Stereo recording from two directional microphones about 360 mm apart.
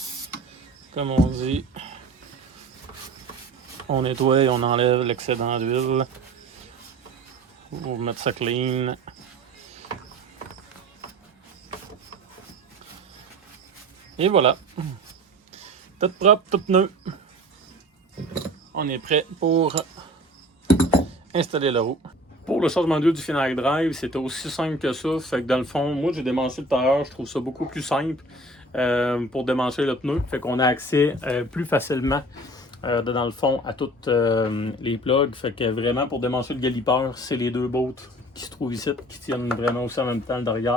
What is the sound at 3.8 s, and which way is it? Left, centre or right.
Speech, centre.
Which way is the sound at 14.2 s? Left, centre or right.
Centre.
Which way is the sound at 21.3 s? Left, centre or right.
Centre.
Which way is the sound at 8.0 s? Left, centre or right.
Centre.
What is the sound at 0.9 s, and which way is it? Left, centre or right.
Speech, centre.